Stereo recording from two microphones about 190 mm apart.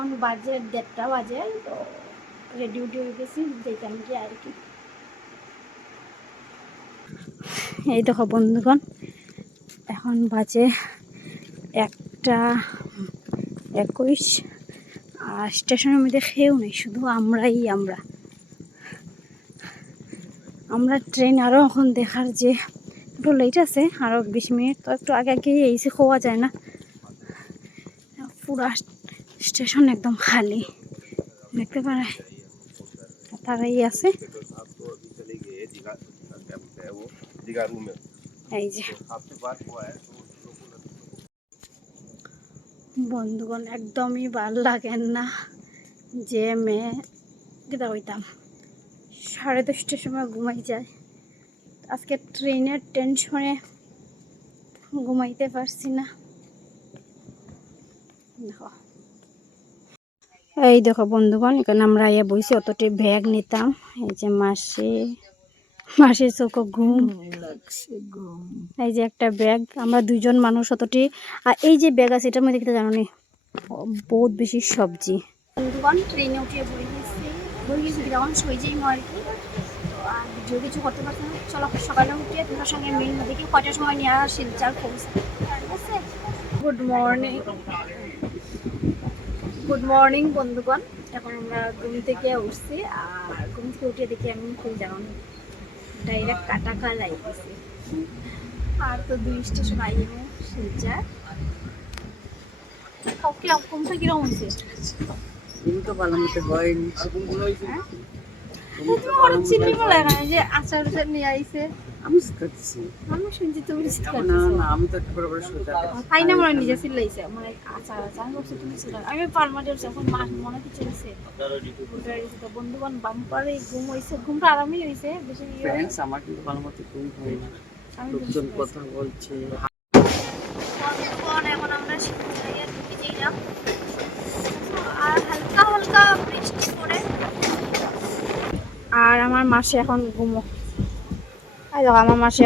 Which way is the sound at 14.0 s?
10° right (ahead or behind).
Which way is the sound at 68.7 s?
5° left (ahead or behind).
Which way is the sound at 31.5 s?
Centre (ahead or behind).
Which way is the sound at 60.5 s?
15° left (ahead or behind).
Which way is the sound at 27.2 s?
5° right (ahead or behind).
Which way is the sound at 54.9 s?
20° right (ahead or behind).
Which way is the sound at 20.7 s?
10° right (ahead or behind).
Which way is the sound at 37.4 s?
5° right (ahead or behind).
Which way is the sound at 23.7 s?
10° right (ahead or behind).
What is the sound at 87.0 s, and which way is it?
A woman's voice, 15° right (ahead or behind).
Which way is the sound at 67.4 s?
15° right (ahead or behind).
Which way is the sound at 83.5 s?
15° right (ahead or behind).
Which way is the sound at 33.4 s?
5° right (ahead or behind).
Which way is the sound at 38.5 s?
10° left (ahead or behind).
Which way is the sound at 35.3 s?
10° right (ahead or behind).